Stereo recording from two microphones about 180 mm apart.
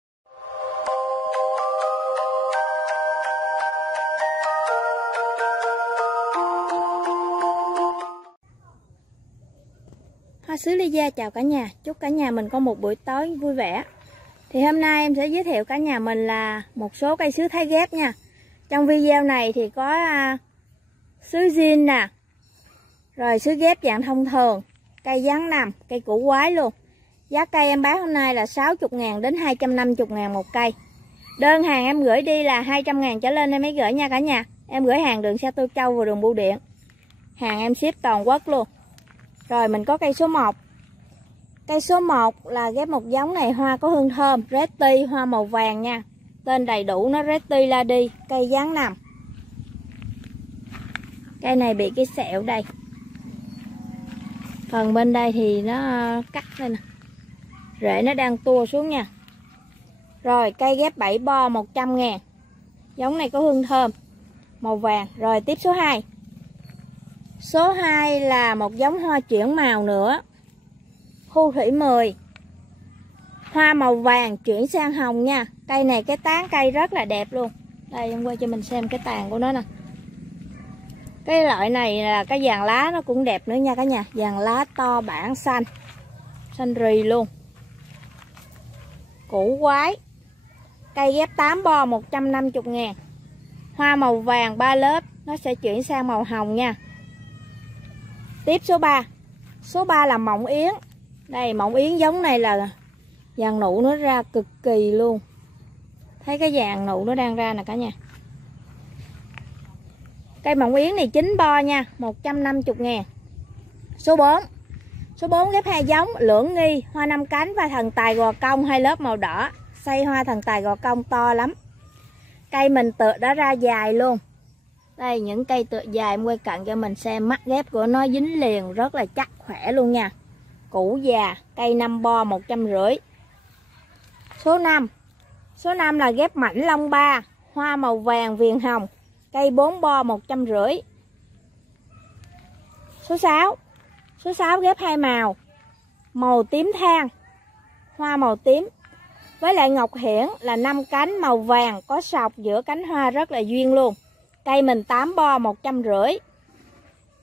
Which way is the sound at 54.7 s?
Centre (ahead or behind).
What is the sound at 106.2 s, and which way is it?
A woman's voice, 20° right (ahead or behind).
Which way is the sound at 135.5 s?
10° right (ahead or behind).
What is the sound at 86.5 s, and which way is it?
Speech, 5° right (ahead or behind).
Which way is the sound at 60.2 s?
15° right (ahead or behind).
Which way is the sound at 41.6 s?
15° right (ahead or behind).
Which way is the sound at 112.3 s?
5° right (ahead or behind).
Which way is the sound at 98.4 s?
15° right (ahead or behind).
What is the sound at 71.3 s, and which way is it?
Speech, 15° right (ahead or behind).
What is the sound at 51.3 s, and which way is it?
A woman's voice, 10° right (ahead or behind).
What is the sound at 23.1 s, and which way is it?
A woman's voice, 15° right (ahead or behind).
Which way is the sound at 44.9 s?
20° right (ahead or behind).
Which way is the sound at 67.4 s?
20° right (ahead or behind).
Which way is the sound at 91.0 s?
10° right (ahead or behind).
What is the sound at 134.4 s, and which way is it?
A child's voice, 15° right (ahead or behind).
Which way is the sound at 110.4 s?
5° right (ahead or behind).